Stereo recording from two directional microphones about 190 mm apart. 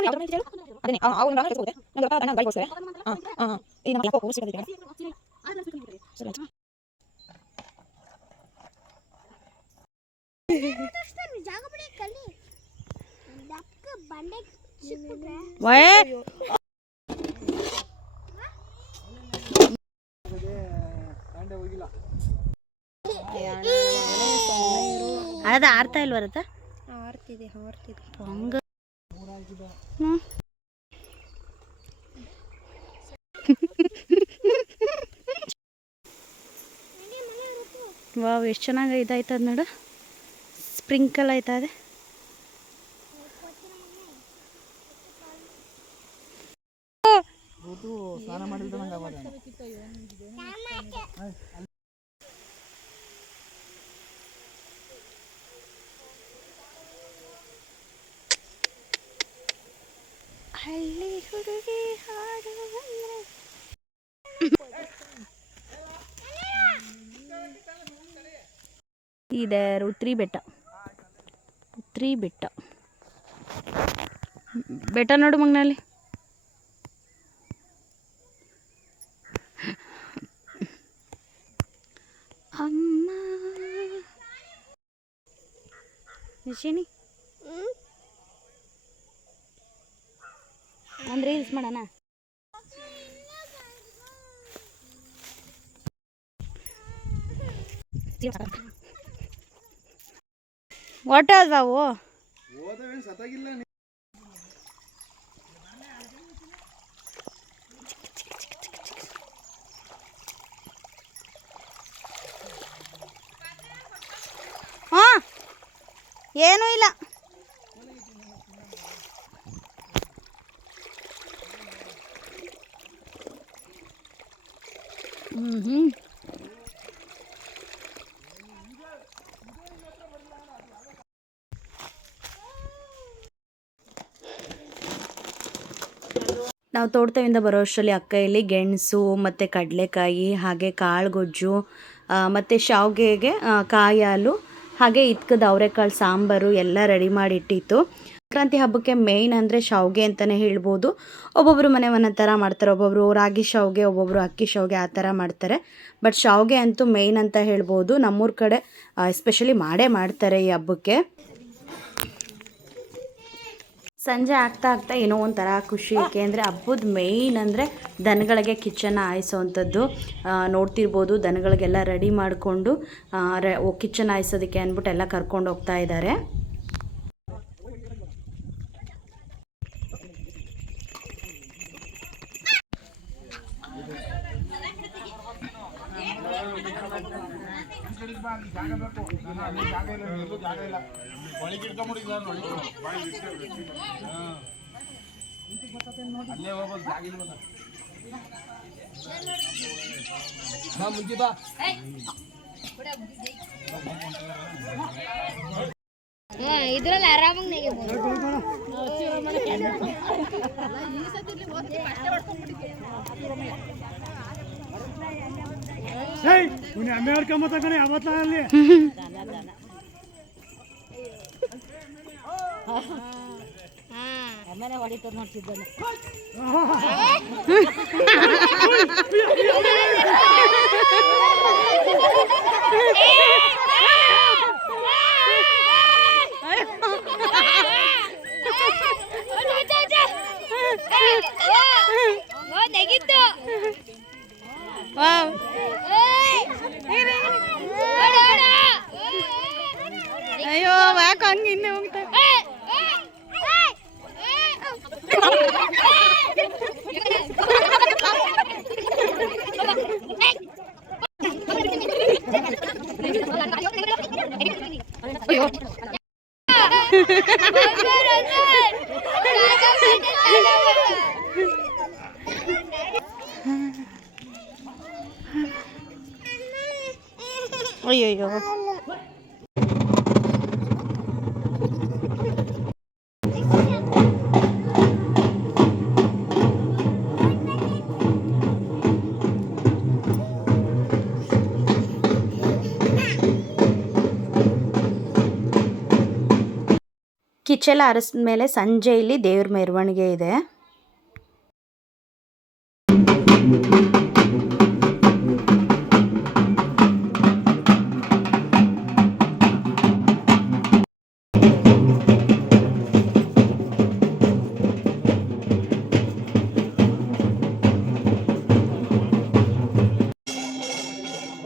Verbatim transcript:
ಅದ ಆರ್ತಾ ಇಲ್ವ ರಥ ಆರ್ತಿದೆ ಆರ್ತಿದೆ ಹಂಗ ವಾವ್ ಎಷ್ಟು ಚೆನ್ನಾಗಿ ಇದಾಯ್ತದ ನೋಡು ಸ್ಪ್ರಿಂಕಲ್ ಆಯ್ತಾ ಇದೆ ಸ್ನಾನ ಮಾಡಿದ್ರೆ ಹಳ್ಳಿ ಹುಡುಗಿ ಹಾಡು ಇದೆ ರುತ್ರಿ ಬೆಟ್ಟ ರುತ್ರಿ ಬೆಟ್ಟ ಬೆಟ್ಟ ನೋಡು ಮಗನಲ್ಲಿ ಅಮ್ಮ ನಿಶಿನಿ ಒಂದು ರೀಲ್ಸ್ ಮಾಡೋಣ ಒಟ್ಟು ಅದಾವು ಹಾಂ ಏನೂ ಇಲ್ಲ ಹ್ಞೂ ಹ್ಞೂ ನಾವು ತೋಟದಿಂದ ಬರೋ ಅಷ್ಟರಲ್ಲಿ ಅಕ್ಕ ಇಲ್ಲಿ ಗೆಣಸು ಮತ್ತು ಕಡಲೆಕಾಯಿ ಹಾಗೆ ಕಾಳುಗೊಜ್ಜು ಮತ್ತು ಶಾವಿಗೆಗೆ ಕಾಯಿ ಹಾಲು ಹಾಗೆ ಇತ್ಕದ ಅವರೆಕಾಳು ಸಾಂಬಾರು ಎಲ್ಲ ರೆಡಿ ಮಾಡಿ ಇಟ್ಟಿತ್ತು. ಸಂಕ್ರಾಂತಿ ಹಬ್ಬಕ್ಕೆ ಮೇಯ್ನ್ ಅಂದರೆ ಶಾವಿಗೆ ಅಂತಲೇ ಹೇಳ್ಬೋದು. ಒಬ್ಬೊಬ್ಬರು ಮನೆ ಒಂದೊಂದು ಥರ ಮಾಡ್ತಾರೆ, ಒಬ್ಬೊಬ್ಬರು ರಾಗಿ ಶಾವಿಗೆ, ಒಬ್ಬೊಬ್ಬರು ಅಕ್ಕಿ ಶಾವಿಗೆ ಆ ಥರ ಮಾಡ್ತಾರೆ. ಬಟ್ ಶಾವಿಗೆ ಅಂತೂ ಮೇಯ್ನ್ ಅಂತ ಹೇಳ್ಬೋದು. ನಮ್ಮೂರ ಕಡೆ ಎಸ್ಪೆಷಲಿ ಮಾಡೇ ಮಾಡ್ತಾರೆ ಈ ಹಬ್ಬಕ್ಕೆ. ಸಂಜೆ ಆಗ್ತಾ ಆಗ್ತಾ ಏನೋ ಒಂಥರ ಖುಷಿ, ಏಕೆಂದರೆ ಹಬ್ಬದ ಮೇಯ್ನ್ ಅಂದರೆ ದನಗಳಿಗೆ ಕಿಚನ್ನ ಹಾಯಿಸೋವಂಥದ್ದು. ನೋಡ್ತಿರ್ಬೋದು, ದನಗಳಿಗೆಲ್ಲ ರೆಡಿ ಮಾಡಿಕೊಂಡು ರೆ ಕಿಚನ್ ಹಾಯಿಸೋದಕ್ಕೆ ಅಂದ್ಬಿಟ್ಟು ಎಲ್ಲ ಕರ್ಕೊಂಡು ಹೋಗ್ತಾ ಇದ್ದಾರೆ. ಇದ್ರಲ್ಲಿ ಆರಾಮಾಗಿ ಆಮೇಲೆ ಹೊಡಿತಾರೆ ನೋಡ್ತಿದ್ದಾನೆ. ಅಯ್ಯೋ ಯಾಕೆ ಹಂಗೆ ಹಿಂದೆ ಹೋಗ್ತಾ ಅಯ್ಯೋ ಕಿಚ್ಚೆಲ್ಲ ಅರಸಿದ ಮೇಲೆ ಸಂಜೆ ಇಲ್ಲಿ ದೇವ್ರ ಮೆರವಣಿಗೆ ಇದೆ.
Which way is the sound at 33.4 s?
10° left (ahead or behind).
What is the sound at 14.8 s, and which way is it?
A child's voice, 15° left (ahead or behind).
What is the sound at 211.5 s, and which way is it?
Speech, 45° right (ahead or behind).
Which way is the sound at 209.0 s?
45° right (ahead or behind).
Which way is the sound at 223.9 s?
40° left (ahead or behind).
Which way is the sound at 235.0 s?
45° left (ahead or behind).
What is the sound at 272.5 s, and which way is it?
Children playing, 40° left (ahead or behind).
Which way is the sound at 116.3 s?
15° left (ahead or behind).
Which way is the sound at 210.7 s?
30° right (ahead or behind).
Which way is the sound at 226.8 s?
45° left (ahead or behind).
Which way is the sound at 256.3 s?
15° left (ahead or behind).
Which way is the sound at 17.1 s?
25° left (ahead or behind).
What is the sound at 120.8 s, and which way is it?
Water, 20° left (ahead or behind).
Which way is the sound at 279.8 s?
20° left (ahead or behind).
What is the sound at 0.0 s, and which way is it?
A woman's voice, 25° left (ahead or behind).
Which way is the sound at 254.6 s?
5° left (ahead or behind).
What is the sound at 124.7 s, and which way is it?
Trickle, 15° left (ahead or behind).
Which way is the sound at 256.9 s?
45° left (ahead or behind).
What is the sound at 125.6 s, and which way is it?
Pour, 30° left (ahead or behind).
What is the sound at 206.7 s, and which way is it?
Speech, 45° left (ahead or behind).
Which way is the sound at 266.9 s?
Centre (ahead or behind).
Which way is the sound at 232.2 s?
40° left (ahead or behind).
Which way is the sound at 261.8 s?
45° left (ahead or behind).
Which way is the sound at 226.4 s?
60° left (ahead or behind).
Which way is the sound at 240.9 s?
40° left (ahead or behind).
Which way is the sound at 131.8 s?
10° right (ahead or behind).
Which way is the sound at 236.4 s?
10° left (ahead or behind).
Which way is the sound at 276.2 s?
40° right (ahead or behind).